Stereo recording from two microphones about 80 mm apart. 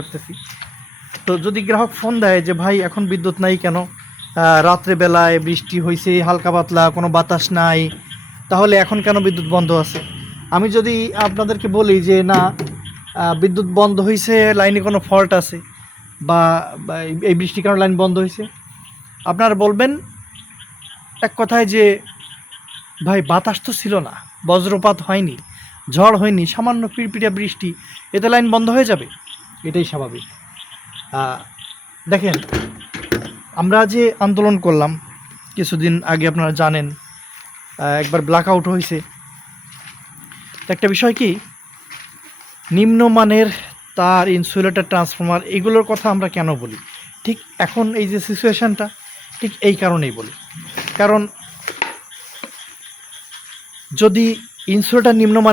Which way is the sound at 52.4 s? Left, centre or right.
Left.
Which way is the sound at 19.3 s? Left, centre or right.
Right.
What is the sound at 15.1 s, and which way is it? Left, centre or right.
Speech, centre.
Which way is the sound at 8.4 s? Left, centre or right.
Right.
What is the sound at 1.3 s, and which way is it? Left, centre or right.
A man's voice, centre.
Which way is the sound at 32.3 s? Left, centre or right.
Centre.